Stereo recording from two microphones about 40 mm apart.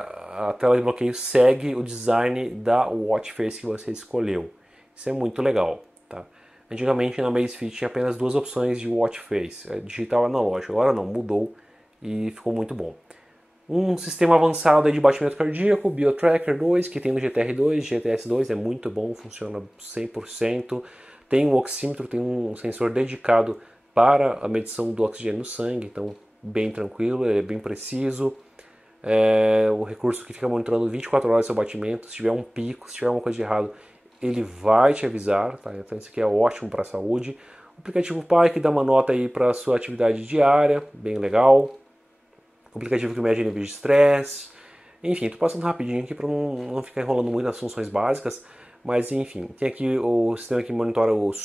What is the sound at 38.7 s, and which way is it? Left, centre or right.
Speech, centre.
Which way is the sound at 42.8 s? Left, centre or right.
Centre.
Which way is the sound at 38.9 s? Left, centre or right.
Right.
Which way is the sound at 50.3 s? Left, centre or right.
Right.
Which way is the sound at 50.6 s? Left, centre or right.
Centre.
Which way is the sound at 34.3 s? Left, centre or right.
Centre.